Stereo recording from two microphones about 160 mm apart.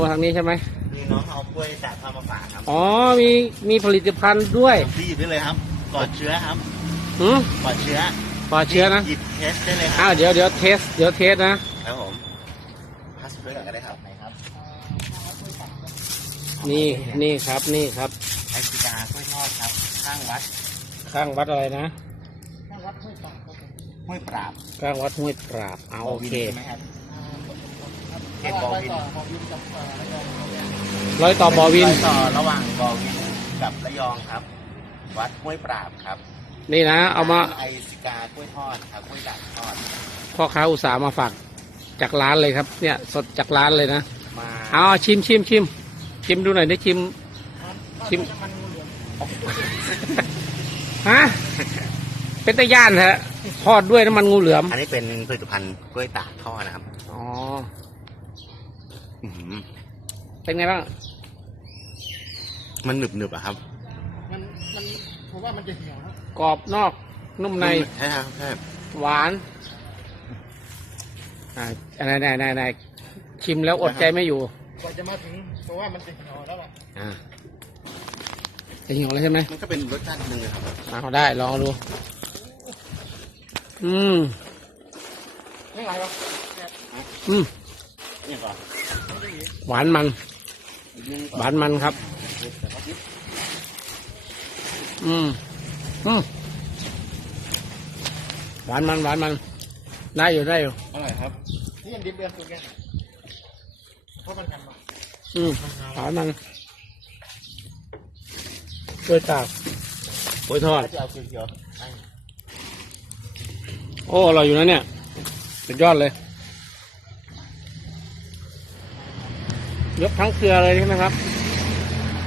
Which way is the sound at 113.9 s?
Centre (ahead or behind).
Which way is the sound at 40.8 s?
Centre (ahead or behind).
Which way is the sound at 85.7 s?
10° left (ahead or behind).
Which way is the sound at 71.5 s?
10° left (ahead or behind).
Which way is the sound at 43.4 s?
30° left (ahead or behind).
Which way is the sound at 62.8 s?
10° left (ahead or behind).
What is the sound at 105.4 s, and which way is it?
Speech, centre (ahead or behind).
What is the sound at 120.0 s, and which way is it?
Speech, centre (ahead or behind).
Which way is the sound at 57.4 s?
5° right (ahead or behind).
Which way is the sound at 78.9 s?
75° left (ahead or behind).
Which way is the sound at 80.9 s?
10° left (ahead or behind).